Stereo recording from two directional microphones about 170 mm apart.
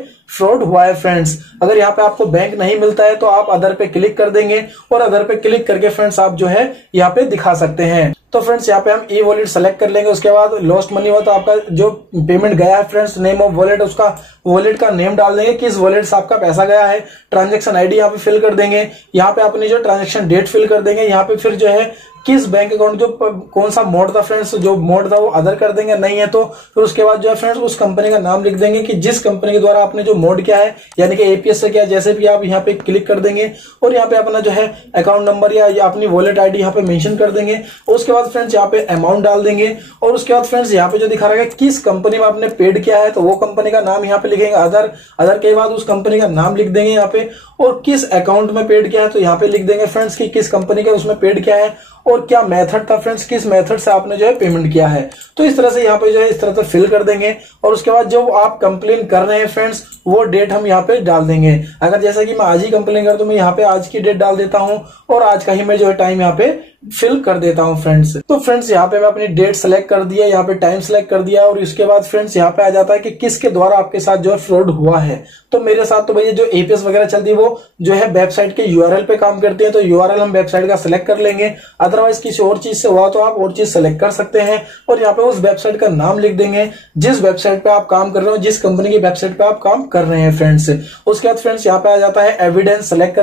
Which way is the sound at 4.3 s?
25° right (ahead or behind).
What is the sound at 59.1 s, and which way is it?
Speech, 20° right (ahead or behind).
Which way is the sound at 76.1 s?
25° right (ahead or behind).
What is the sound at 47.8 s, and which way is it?
Speech, 30° right (ahead or behind).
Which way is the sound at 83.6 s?
20° right (ahead or behind).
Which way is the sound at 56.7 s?
15° right (ahead or behind).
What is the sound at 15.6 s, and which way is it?
Speech, 20° right (ahead or behind).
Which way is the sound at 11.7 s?
15° right (ahead or behind).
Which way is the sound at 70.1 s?
20° right (ahead or behind).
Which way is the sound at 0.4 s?
20° right (ahead or behind).